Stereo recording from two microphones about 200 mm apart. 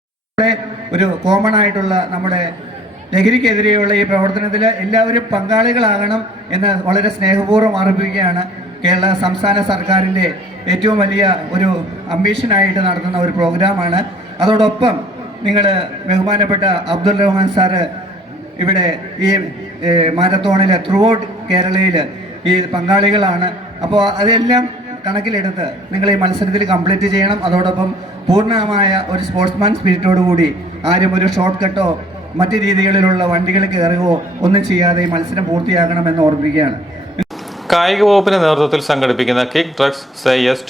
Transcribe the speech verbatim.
ഒരു കോമൺ ആയിട്ടുള്ള നമ്മുടെ ലഹരിക്കെതിരെയുള്ള ഈ പ്രവർത്തനത്തിൽ എല്ലാവരും പങ്കാളികളാകണം എന്ന് വളരെ സ്നേഹപൂർവ്വം അറിയിക്കുകയാണ്. കേരള സംസ്ഥാന സർക്കാരിൻ്റെ ഏറ്റവും വലിയ ഒരു അംബീഷനായിട്ട് നടത്തുന്ന ഒരു പ്രോഗ്രാമാണ്. അതോടൊപ്പം നിങ്ങൾ ബഹുമാനപ്പെട്ട അബ്ദുൾ റഹ്മാൻ സാറ് ഇവിടെ ഈ മാരത്തോണിൽ ത്രൂ ഔട്ട് കേരളയിൽ ഈ പങ്കാളികളാണ്. അപ്പോൾ അതെല്ലാം കണക്കിലെടുത്ത് നിങ്ങൾ ഈ മത്സരത്തിൽ കംപ്ലീറ്റ് ചെയ്യണം. അതോടൊപ്പം പൂർണ്ണമായ ഒരു സ്പോർട്സ്മാൻ സ്പിരിറ്റോടു കൂടി ആരും ഒരു ഷോർട്ട് കട്ടോ മറ്റു രീതികളിലുള്ള വണ്ടികൾ കയറുകയോ ഒന്നും ചെയ്യാതെ ഈ മത്സരം പൂർത്തിയാക്കണമെന്ന് ഓർമ്മിക്കുകയാണ്. കായിക വകുപ്പിന്റെ നേതൃത്വത്തിൽ സംഘടിപ്പിക്കുന്ന കിക്ക് ഡ്രഗ്സ് സേ യെസ്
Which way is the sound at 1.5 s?
25° right (ahead or behind).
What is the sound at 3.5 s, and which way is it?
A man's voice, 25° right (ahead or behind).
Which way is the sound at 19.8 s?
35° right (ahead or behind).